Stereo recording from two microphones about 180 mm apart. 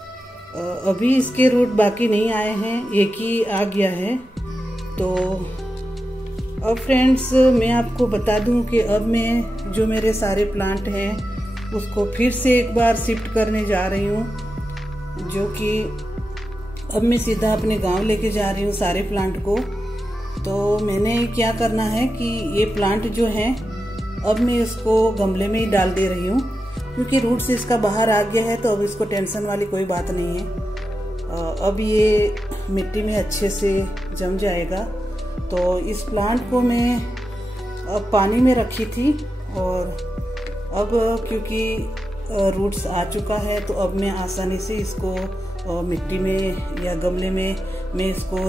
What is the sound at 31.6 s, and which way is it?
Speech, 15° left (ahead or behind).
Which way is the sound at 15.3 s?
10° left (ahead or behind).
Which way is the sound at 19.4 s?
Centre (ahead or behind).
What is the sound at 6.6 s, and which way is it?
Speech, 5° left (ahead or behind).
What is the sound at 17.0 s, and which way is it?
Speech, 15° left (ahead or behind).